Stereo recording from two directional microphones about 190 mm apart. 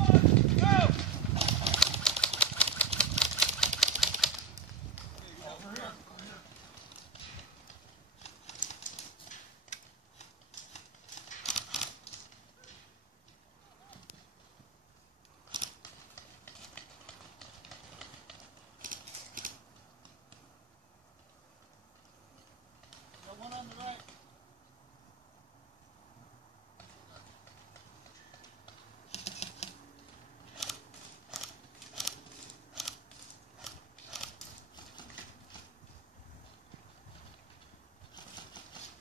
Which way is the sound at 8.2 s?
35° left (ahead or behind).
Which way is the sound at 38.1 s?
25° left (ahead or behind).